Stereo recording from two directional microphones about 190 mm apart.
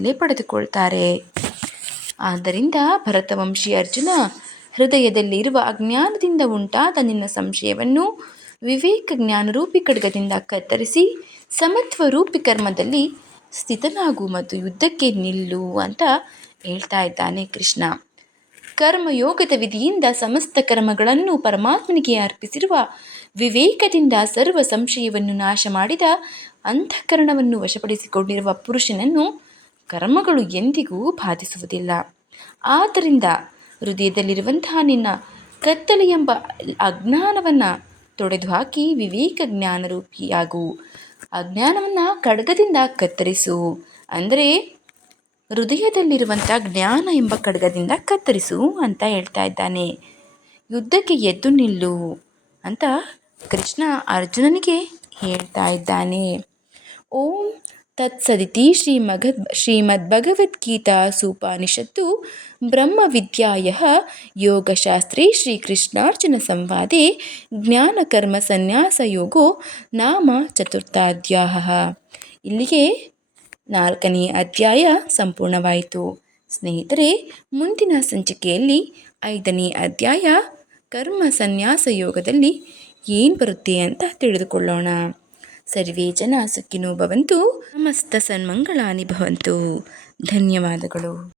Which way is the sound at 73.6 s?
25° right (ahead or behind).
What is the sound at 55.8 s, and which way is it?
Speech, 5° left (ahead or behind).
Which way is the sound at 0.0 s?
15° right (ahead or behind).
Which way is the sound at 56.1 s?
15° right (ahead or behind).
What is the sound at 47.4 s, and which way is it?
A woman's voice, 15° left (ahead or behind).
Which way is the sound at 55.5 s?
20° left (ahead or behind).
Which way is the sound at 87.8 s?
75° right (ahead or behind).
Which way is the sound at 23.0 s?
30° right (ahead or behind).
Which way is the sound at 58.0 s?
30° right (ahead or behind).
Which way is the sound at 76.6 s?
10° right (ahead or behind).